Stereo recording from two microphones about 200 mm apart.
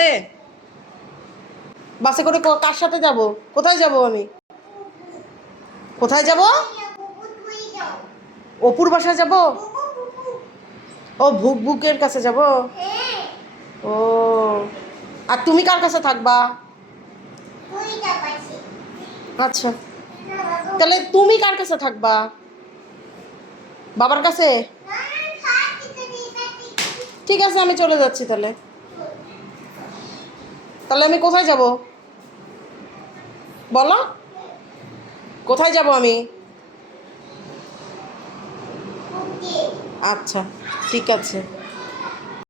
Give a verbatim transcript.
বাসে করে কার সাথে যাব? কোথায় যাব আমি? কোথায় যাব? অপুর বাসায় যাব? ও ভুক ভুকের কাছে যাব? ও আর তুমি কার কাছে থাকবা? আচ্ছা তাহলে তুমি কার কাছে থাকবা? বাবার কাছে? ঠিক আছে আমি চলে যাচ্ছি তাহলে। তাহলে আমি কোথায় যাব বলো? কোথায় যাব আমি? আচ্ছা ঠিক আছে।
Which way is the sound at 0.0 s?
35° left (ahead or behind).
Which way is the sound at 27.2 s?
20° left (ahead or behind).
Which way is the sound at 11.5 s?
20° left (ahead or behind).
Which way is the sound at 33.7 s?
25° left (ahead or behind).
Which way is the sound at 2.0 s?
25° left (ahead or behind).